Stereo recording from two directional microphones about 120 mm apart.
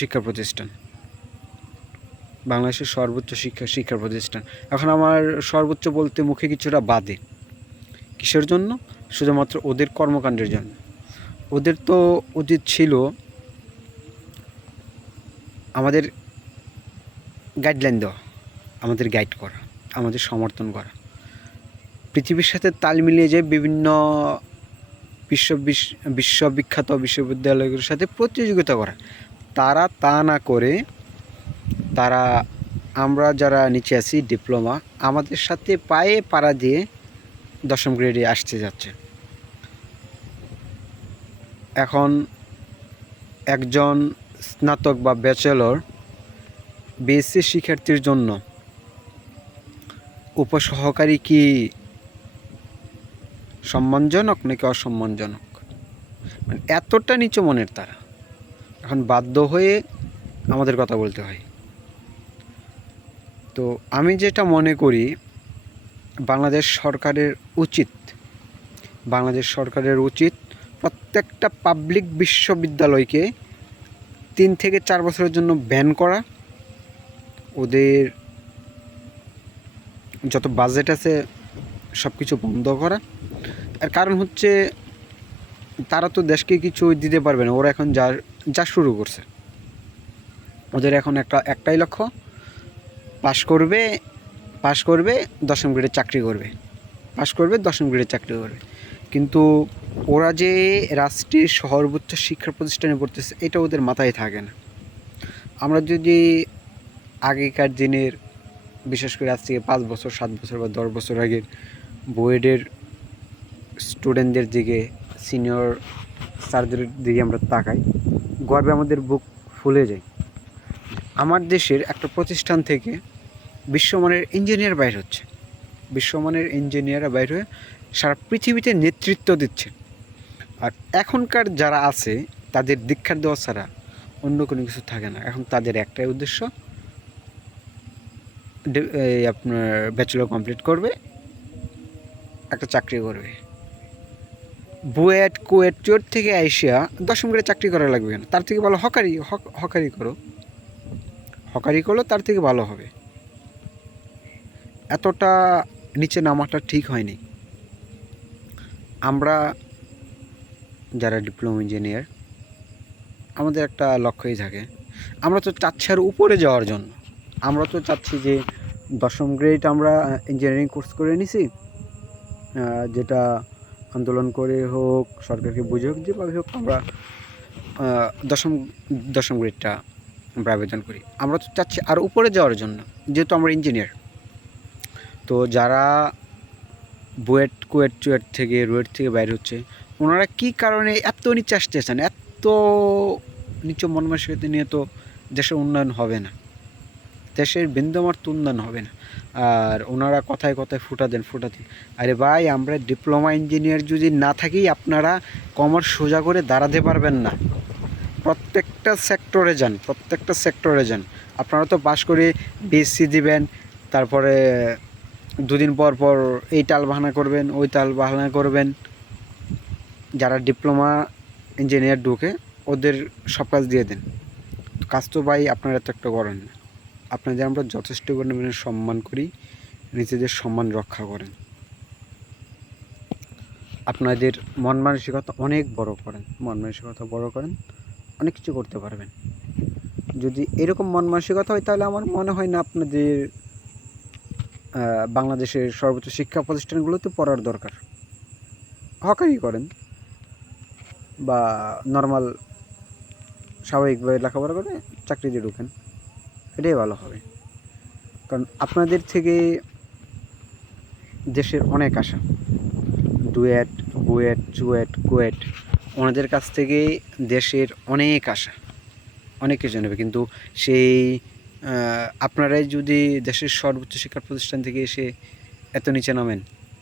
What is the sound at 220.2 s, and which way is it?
Speech, 30° right (ahead or behind).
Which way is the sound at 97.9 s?
25° left (ahead or behind).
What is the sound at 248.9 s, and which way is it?
Speech, 25° right (ahead or behind).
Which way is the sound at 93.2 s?
20° right (ahead or behind).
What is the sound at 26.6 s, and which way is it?
Speech, 15° right (ahead or behind).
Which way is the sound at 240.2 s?
25° right (ahead or behind).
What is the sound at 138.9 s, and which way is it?
Speech, 15° right (ahead or behind).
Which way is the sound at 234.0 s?
80° right.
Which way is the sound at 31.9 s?
15° right (ahead or behind).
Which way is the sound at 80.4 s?
20° right (ahead or behind).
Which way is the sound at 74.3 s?
25° right (ahead or behind).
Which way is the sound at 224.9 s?
30° right (ahead or behind).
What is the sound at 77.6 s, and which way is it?
Speech, 25° right (ahead or behind).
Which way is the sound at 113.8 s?
20° right (ahead or behind).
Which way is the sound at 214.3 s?
25° right (ahead or behind).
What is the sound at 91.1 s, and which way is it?
Speech, 45° right (ahead or behind).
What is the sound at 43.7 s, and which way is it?
Speech, 15° right (ahead or behind).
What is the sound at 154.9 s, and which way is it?
Speech, 20° right (ahead or behind).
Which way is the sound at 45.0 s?
10° right (ahead or behind).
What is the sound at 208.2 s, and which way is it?
Speech, 30° right (ahead or behind).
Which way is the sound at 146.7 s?
20° right (ahead or behind).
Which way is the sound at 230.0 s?
25° right (ahead or behind).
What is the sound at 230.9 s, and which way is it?
Speech, 30° right (ahead or behind).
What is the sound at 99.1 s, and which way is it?
Speech, 20° right (ahead or behind).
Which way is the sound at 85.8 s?
20° right (ahead or behind).